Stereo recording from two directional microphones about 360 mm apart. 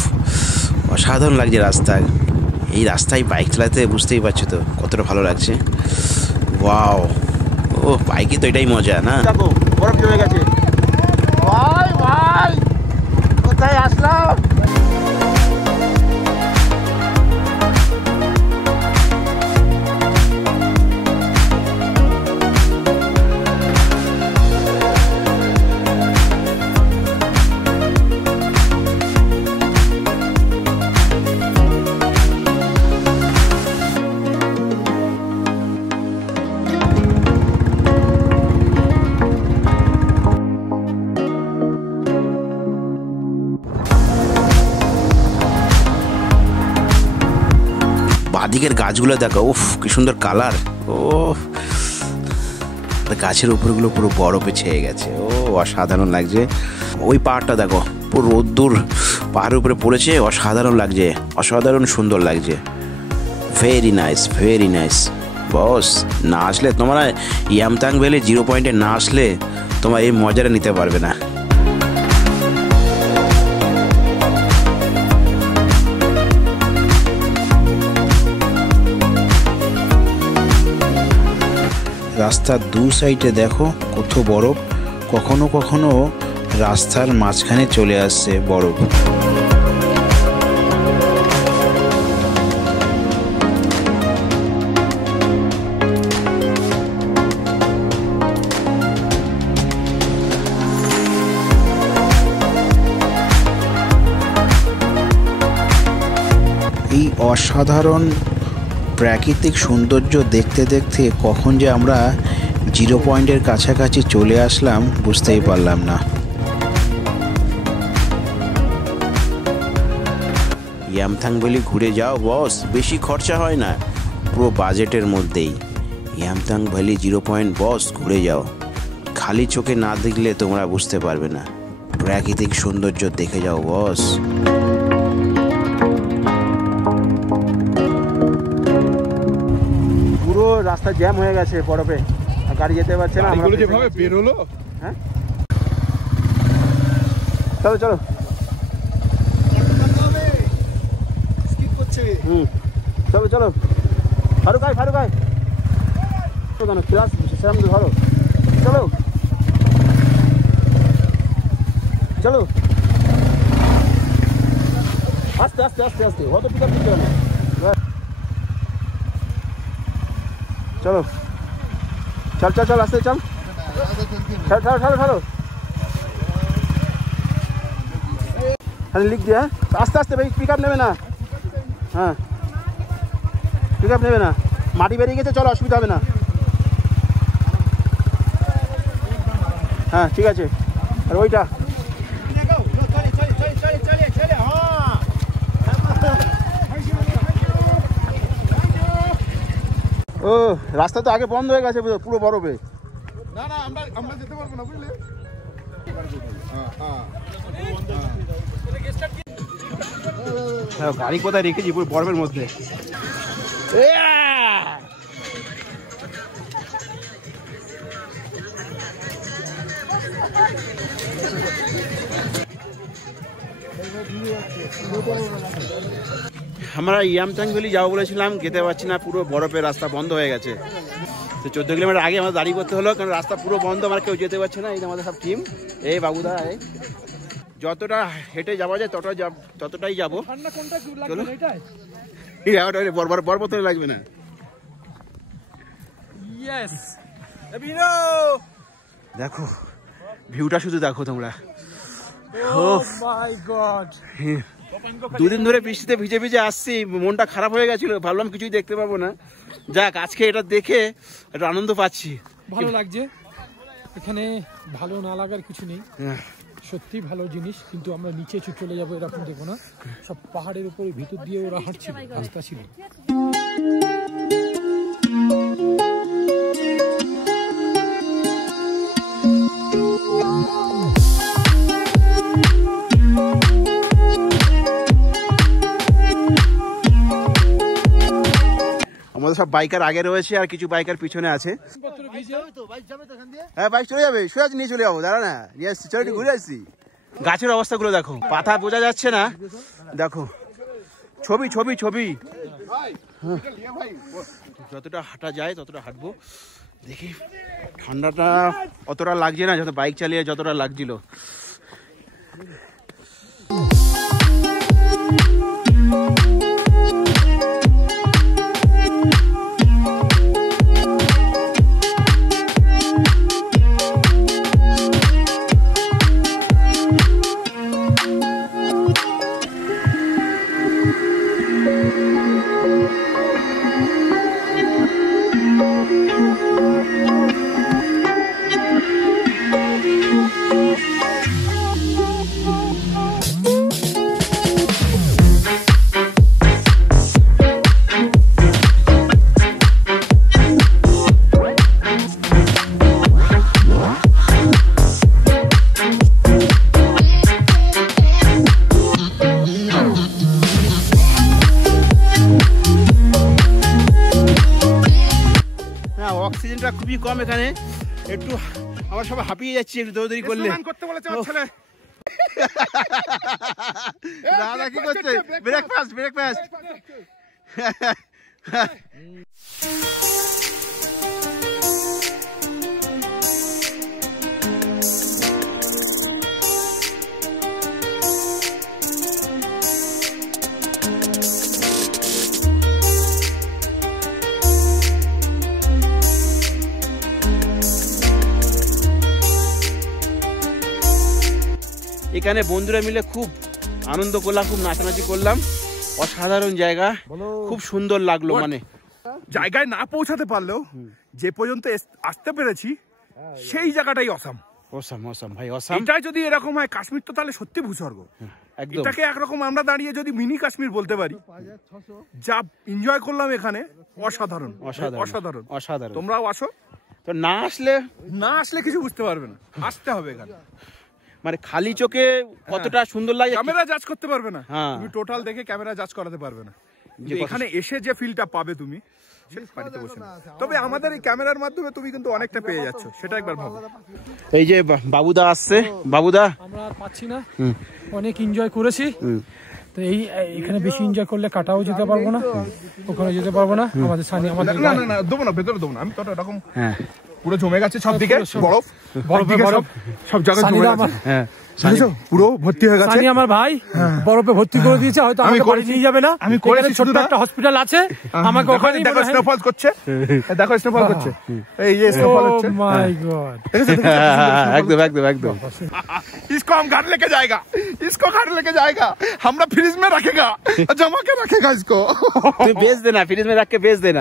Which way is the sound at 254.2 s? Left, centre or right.
Centre.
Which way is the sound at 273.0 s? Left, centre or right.
Centre.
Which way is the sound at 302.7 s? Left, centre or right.
Centre.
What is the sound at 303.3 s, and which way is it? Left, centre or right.
Speech, right.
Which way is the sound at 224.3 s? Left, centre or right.
Centre.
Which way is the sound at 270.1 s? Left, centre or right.
Centre.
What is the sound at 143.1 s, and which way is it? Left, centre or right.
Speech, right.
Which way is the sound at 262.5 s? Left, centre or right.
Right.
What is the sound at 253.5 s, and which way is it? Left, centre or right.
Speech, centre.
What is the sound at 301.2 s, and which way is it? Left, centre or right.
Speech, centre.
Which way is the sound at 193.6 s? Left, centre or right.
Right.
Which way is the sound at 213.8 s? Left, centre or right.
Right.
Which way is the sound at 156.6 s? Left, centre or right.
Centre.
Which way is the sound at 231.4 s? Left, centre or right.
Centre.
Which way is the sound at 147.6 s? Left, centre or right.
Centre.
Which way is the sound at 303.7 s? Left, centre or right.
Centre.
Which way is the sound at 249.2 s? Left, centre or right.
Centre.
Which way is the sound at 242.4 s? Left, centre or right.
Centre.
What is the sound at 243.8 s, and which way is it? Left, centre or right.
Speech, left.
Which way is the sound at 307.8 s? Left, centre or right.
Centre.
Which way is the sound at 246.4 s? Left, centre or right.
Centre.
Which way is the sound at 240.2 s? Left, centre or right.
Right.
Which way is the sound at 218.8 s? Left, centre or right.
Centre.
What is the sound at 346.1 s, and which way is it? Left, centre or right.
Music, centre.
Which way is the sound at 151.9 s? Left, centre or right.
Centre.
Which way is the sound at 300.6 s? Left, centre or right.
Centre.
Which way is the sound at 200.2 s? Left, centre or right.
Centre.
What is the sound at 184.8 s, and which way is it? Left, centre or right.
Speech, centre.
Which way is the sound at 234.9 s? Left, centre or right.
Left.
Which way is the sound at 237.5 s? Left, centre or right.
Centre.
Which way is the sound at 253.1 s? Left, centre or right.
Centre.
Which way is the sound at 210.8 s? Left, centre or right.
Centre.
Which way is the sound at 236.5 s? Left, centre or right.
Left.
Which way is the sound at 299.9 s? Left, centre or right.
Centre.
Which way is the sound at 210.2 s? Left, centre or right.
Right.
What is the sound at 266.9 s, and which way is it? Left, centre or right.
Speech, right.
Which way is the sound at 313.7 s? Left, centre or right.
Centre.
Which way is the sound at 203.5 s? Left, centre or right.
Centre.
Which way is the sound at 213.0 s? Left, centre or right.
Centre.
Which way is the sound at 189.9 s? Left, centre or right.
Centre.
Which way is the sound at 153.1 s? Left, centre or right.
Centre.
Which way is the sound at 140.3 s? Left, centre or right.
Centre.